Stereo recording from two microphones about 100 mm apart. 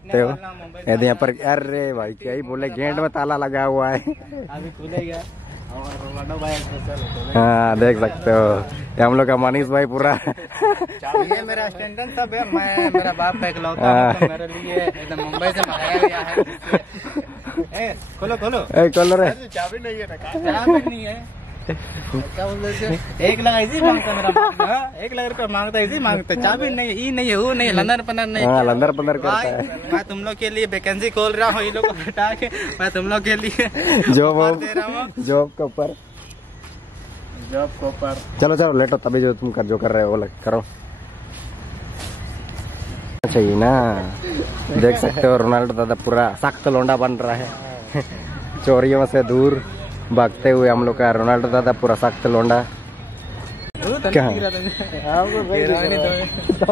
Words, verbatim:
तो यहाँ पर अरे भाई क्या ही बोले, गेट में ताला लगा हुआ है, अभी खुलेगा। हाँ देख सकते हो, ये हम लोग का मनीष भाई पूरा ये मेरा स्टैंडर्ड सब है, मैं मेरा बाप का इकलौता तो मेरे लिए एकदम मुंबई से मंगाया गया है। ए, खोलो खोलो ए, खोलो रे, चाबी नहीं है, चाबी नहीं है, क्या बोलते, एक लाख ऐसे मांगता मेरा बाप, एक लाख रुपया मांगता ऐसे मांगता, चाबी नहीं, ई नहीं है, वो नहीं, लंदर पंदर नहीं, लंदर पंदर करता है। मैं तुम लोग के लिए वैकेंसी खोल रहा हूँ, ये लोग को हटा के मैं तुम लोग के लिए जॉब दे रहा हूँ, जॉब के ऊपर, जॉब के ऊपर। चलो चलो लेटो, तभी जो तुम कर जो कर रहे हो वो करो चाहिए ना। देख सकते हो रोनाल्डो दादा पूरा सख्त लोंडा बन रहा है, चोरियों से दूर भागते हुए हम लोग का रोनाल्डो दादा पूरा सख्त लोंडा।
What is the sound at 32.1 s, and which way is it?
A man's voice, 10° left (ahead or behind).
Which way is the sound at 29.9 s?
10° right (ahead or behind).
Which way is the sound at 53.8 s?
20° left (ahead or behind).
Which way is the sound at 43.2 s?
15° left (ahead or behind).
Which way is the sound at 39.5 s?
60° left (ahead or behind).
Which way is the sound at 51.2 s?
15° left (ahead or behind).